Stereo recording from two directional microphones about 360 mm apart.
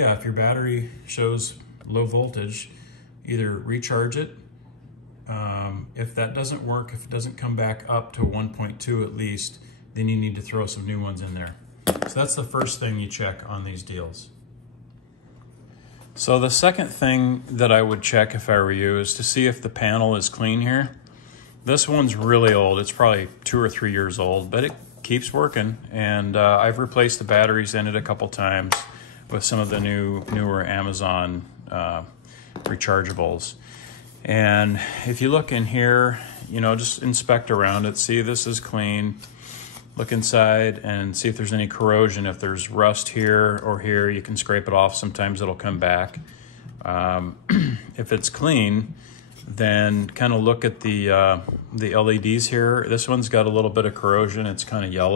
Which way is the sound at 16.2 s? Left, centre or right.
Centre.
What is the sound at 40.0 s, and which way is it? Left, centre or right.
Speech, left.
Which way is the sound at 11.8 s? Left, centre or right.
Centre.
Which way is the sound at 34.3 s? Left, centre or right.
Left.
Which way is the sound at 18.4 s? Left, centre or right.
Left.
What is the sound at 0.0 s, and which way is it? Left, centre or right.
Speech, left.